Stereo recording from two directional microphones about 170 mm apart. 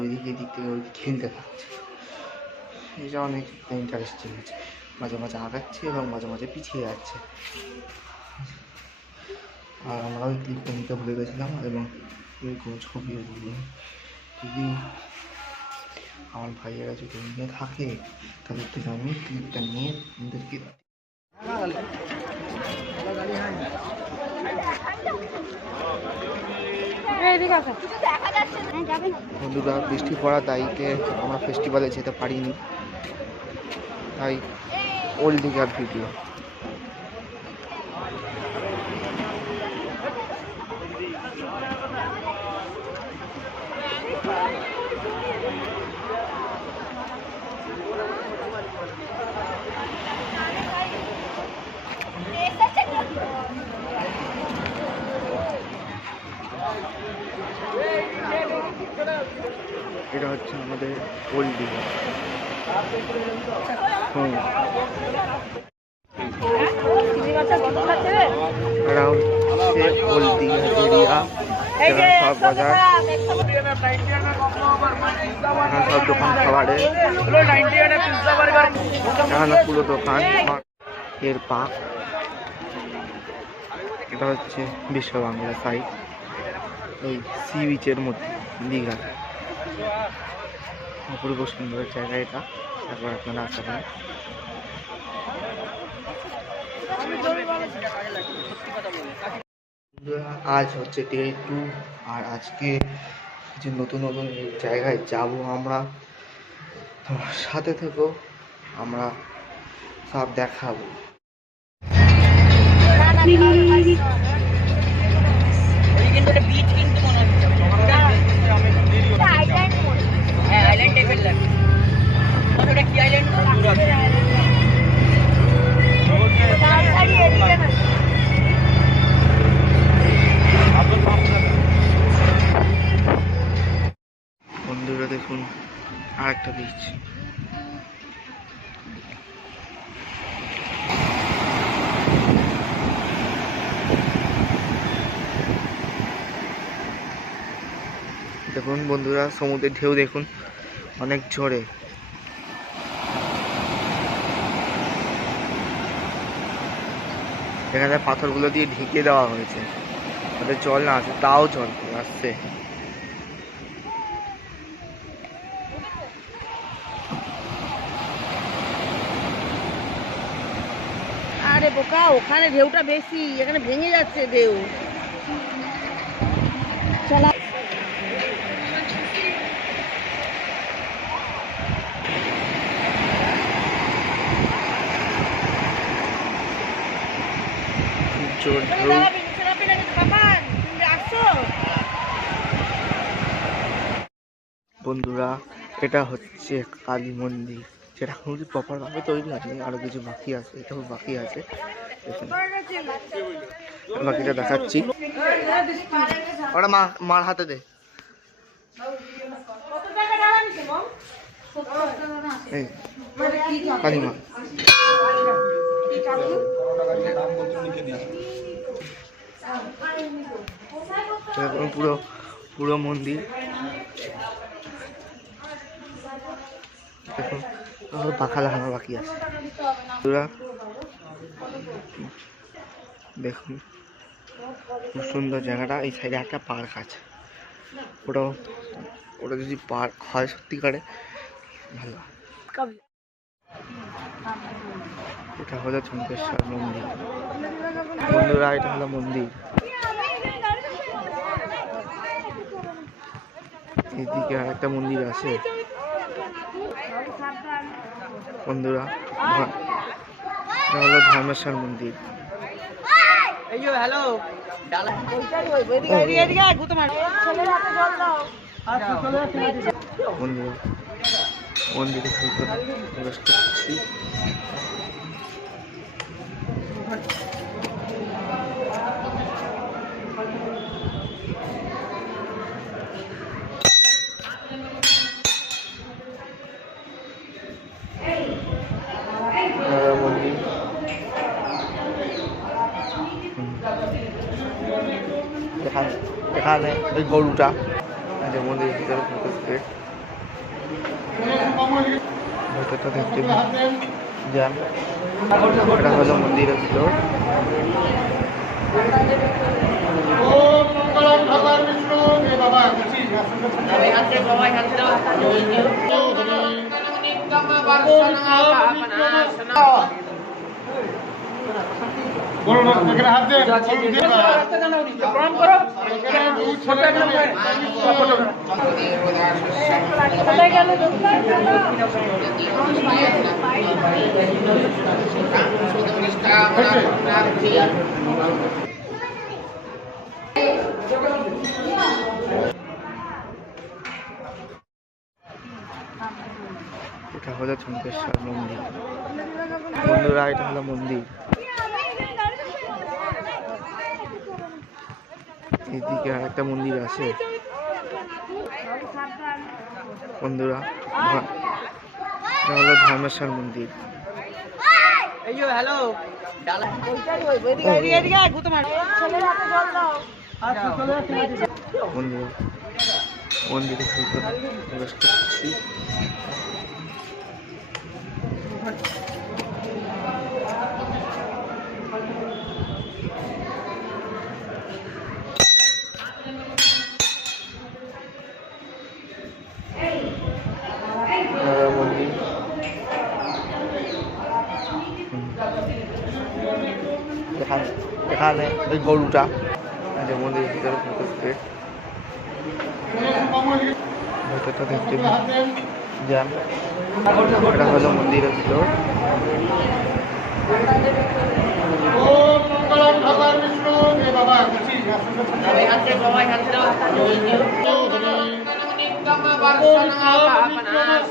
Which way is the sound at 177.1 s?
55° left (ahead or behind).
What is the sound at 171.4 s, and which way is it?
Speech, 25° left (ahead or behind).